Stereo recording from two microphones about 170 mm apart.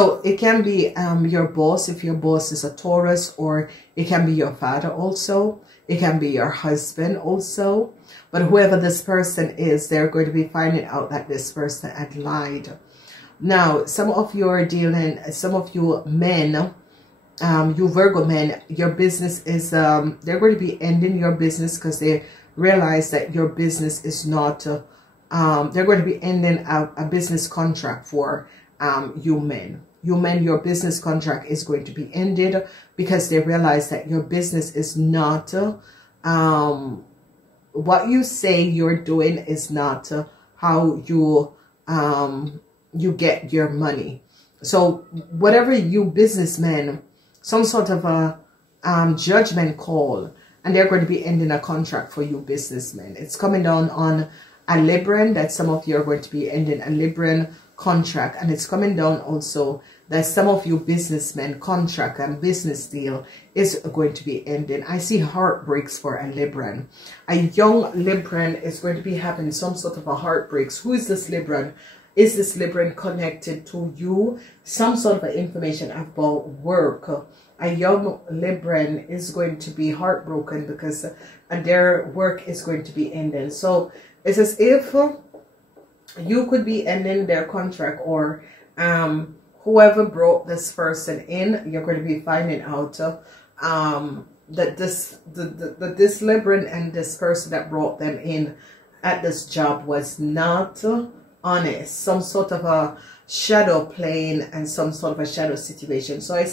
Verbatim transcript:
So it can be um, your boss, if your boss is a Taurus, or it can be your father also. It can be your husband also. But whoever this person is, they're going to be finding out that this person had lied. Now, some of you are dealing, some of you men, um, you Virgo men, your business is, um, they're going to be ending your business because they realize that your business is not, uh, um, they're going to be ending a, a business contract for um, you men. You men, your business contract is going to be ended because they realize that your business is not, uh, um, what you say you're doing is not uh, how you, um, you get your money. So whatever you businessmen, some sort of a um, judgment call, and they're going to be ending a contract for you businessmen. It's coming down on a Libran, that some of you are going to be ending a Libran contract, and it's coming down also that some of you businessmen contract and business deal is going to be ending. I see heartbreaks for a Libran. A young Libran is going to be having some sort of a heartbreaks. Who is this Libran? Is this Libran connected to you? Some sort of information about work. A young Libran is going to be heartbroken because their work is going to be ending. So it's as if you could be ending their contract, or um, whoever brought this person in, you're going to be finding out uh, um, that this the, the, the, this Libran and this person that brought them in at this job was not uh, honest. Some sort of a shadow playing and some sort of a shadow situation. So I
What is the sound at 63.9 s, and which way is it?
Speech, 20° left (ahead or behind).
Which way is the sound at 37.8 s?
20° left (ahead or behind).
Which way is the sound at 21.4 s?
20° left (ahead or behind).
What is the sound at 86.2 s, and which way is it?
Speech, 25° left (ahead or behind).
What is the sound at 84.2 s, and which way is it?
Speech, 20° left (ahead or behind).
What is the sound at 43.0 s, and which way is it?
Speech, 20° left (ahead or behind).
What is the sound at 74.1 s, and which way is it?
Speech, 20° left (ahead or behind).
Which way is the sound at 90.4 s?
20° left (ahead or behind).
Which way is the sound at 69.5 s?
20° left (ahead or behind).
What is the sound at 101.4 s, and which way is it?
Speech, 20° left (ahead or behind).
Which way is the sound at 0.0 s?
20° left (ahead or behind).